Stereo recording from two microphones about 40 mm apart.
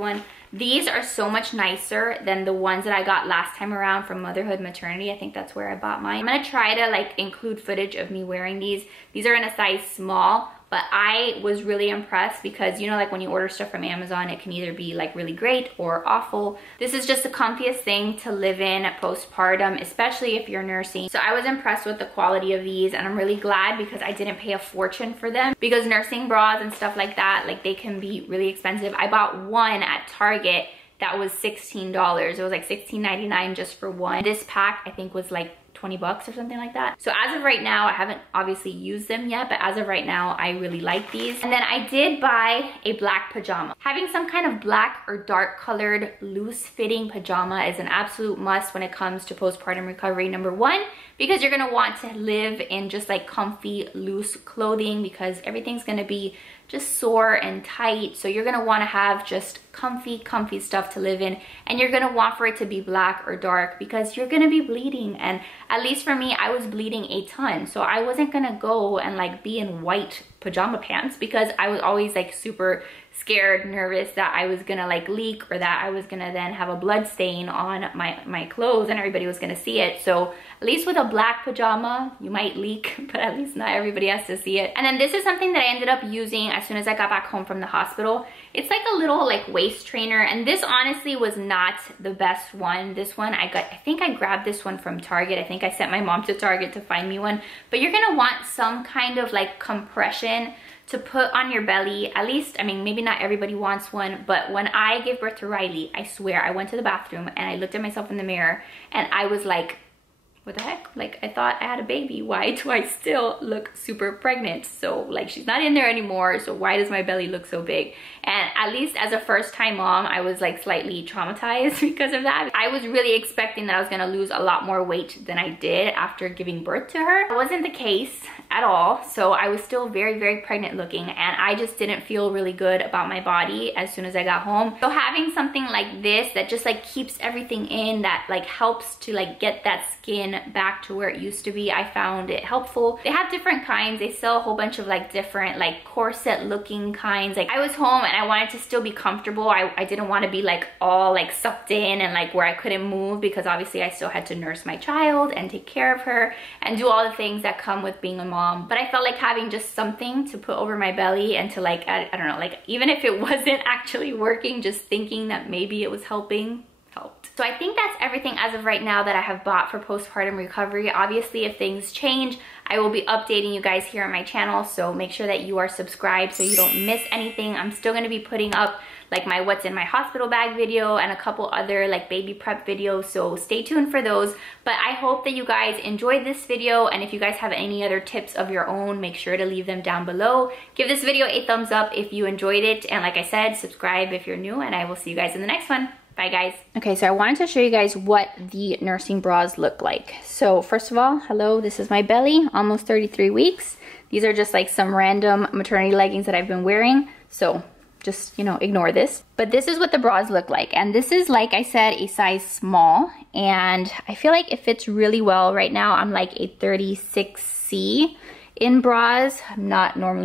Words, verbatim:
one. These are so much nicer than the ones that I got last time around from Motherhood Maternity. I think that's where I bought mine. I'm gonna try to like include footage of me wearing these. These are in a size small, but I was really impressed because, you know, like when you order stuff from Amazon, it can either be like really great or awful. This is just the comfiest thing to live in postpartum, especially if you're nursing. So I was impressed with the quality of these, and I'm really glad because I didn't pay a fortune for them, because nursing bras and stuff like that, like they can be really expensive. I bought one at Target that was sixteen dollars. It was like sixteen ninety-nine just for one. This pack I think was like twenty bucks or something like that. So as of right now, I haven't obviously used them yet, but as of right now, I really like these. And then I did buy a black pajama. Having some kind of black or dark colored loose fitting pajama is an absolute must when it comes to postpartum recovery. Number one, because you're gonna want to live in just like comfy, loose clothing, because everything's gonna be just sore and tight. So you're gonna wanna have just comfy, comfy stuff to live in. And you're gonna want for it to be black or dark because you're gonna be bleeding. And at least for me, I was bleeding a ton. So I wasn't gonna go and like be in white pajama pants because I was always like super scared, nervous that I was gonna like leak, or that I was gonna then have a blood stain on my, my clothes and everybody was gonna see it. So at least with a black pajama, you might leak, but at least not everybody has to see it. And then this is something that I ended up using as soon as I got back home from the hospital. It's like a little like waist trainer, and this honestly was not the best one. This one I got, I think I grabbed this one from Target. I think I sent my mom to Target to find me one. But you're gonna want some kind of like compression to put on your belly. At least, I mean, maybe not everybody wants one, but when I gave birth to Riley, I swear I went to the bathroom and I looked at myself in the mirror and I was like, what the heck? Like, I thought I had a baby. Why do I still look super pregnant? So like, she's not in there anymore, so why does my belly look so big? And at least as a first time mom, I was like slightly traumatized because of that. I was really expecting that I was gonna lose a lot more weight than I did after giving birth to her. It wasn't the case at all. So I was still very, very pregnant looking, and I just didn't feel really good about my body as soon as I got home. So having something like this that just like keeps everything in, that like helps to like get that skin back to where it used to be, I found it helpful. They have different kinds. They sell a whole bunch of like different like corset looking kinds. Like I was home and I wanted to still be comfortable. I, I didn't want to be like all like sucked in and like where I couldn't move, because obviously I still had to nurse my child and take care of her and do all the things that come with being a mom. But I felt like having just something to put over my belly and to like, I, I don't know, like even if it wasn't actually working, just thinking that maybe it was helping helped. So I think that's everything as of right now that I have bought for postpartum recovery. Obviously, if things change, I will be updating you guys here on my channel, so make sure that you are subscribed so you don't miss anything. I'm still going to be putting up like my what's in my hospital bag video and a couple other like baby prep videos, so stay tuned for those. But I hope that you guys enjoyed this video, and if you guys have any other tips of your own, make sure to leave them down below. Give this video a thumbs up if you enjoyed it, and like I said, subscribe if you're new, and I will see you guys in the next one. Bye guys. Okay, so I wanted to show you guys what the nursing bras look like. So first of all, hello, this is my belly, almost thirty-three weeks. These are just like some random maternity leggings that I've been wearing, so just, you know, ignore this. But this is what the bras look like, and this is, like I said, a size small, and I feel like it fits really well right now. I'm like a thirty-six C in bras. I'm not normally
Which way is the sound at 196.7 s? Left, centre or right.
Centre.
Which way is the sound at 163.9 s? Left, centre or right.
Left.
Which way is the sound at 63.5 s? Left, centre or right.
Centre.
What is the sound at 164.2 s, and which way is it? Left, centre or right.
A woman's voice, centre.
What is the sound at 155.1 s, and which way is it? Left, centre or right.
A woman's voice, centre.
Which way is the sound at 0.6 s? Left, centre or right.
Centre.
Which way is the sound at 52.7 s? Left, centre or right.
Centre.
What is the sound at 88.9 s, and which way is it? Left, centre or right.
A woman's voice, centre.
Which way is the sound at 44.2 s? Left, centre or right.
Centre.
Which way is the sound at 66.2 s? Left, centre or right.
Centre.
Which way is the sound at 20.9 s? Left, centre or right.
Centre.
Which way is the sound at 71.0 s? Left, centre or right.
Centre.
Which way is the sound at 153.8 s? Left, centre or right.
Centre.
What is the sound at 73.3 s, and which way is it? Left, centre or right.
Speech, centre.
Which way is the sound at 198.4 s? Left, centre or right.
Left.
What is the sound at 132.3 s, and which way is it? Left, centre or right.
A woman's voice, centre.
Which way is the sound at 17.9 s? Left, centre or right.
Centre.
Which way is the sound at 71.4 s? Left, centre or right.
Centre.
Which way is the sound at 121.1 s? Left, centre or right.
Centre.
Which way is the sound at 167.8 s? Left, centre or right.
Centre.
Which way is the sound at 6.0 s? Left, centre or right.
Centre.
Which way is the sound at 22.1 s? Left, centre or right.
Centre.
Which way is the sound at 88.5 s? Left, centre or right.
Centre.